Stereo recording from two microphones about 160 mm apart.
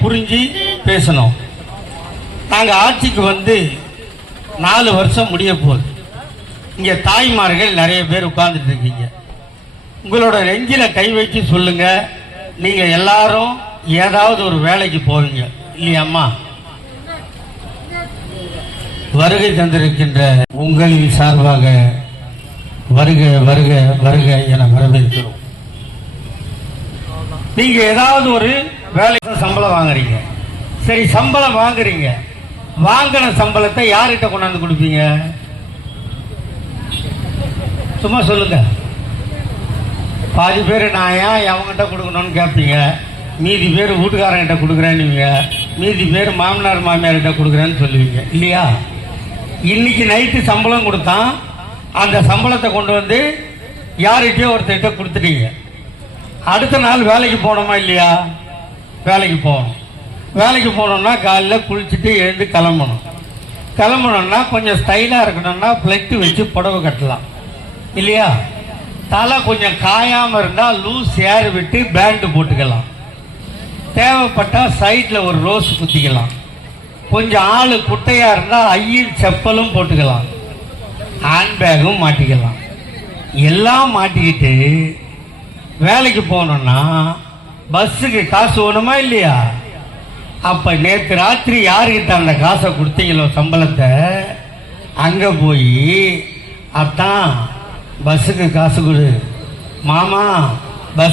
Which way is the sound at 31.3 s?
10° left (ahead or behind).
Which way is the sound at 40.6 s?
5° left (ahead or behind).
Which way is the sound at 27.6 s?
10° left (ahead or behind).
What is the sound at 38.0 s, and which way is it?
A man's voice, 5° left (ahead or behind).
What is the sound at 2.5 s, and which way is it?
A man's voice, centre (ahead or behind).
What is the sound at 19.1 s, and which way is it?
A man's voice, centre (ahead or behind).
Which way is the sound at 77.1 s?
5° left (ahead or behind).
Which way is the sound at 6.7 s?
Centre (ahead or behind).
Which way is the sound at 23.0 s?
10° left (ahead or behind).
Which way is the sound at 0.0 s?
Centre (ahead or behind).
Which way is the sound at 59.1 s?
5° left (ahead or behind).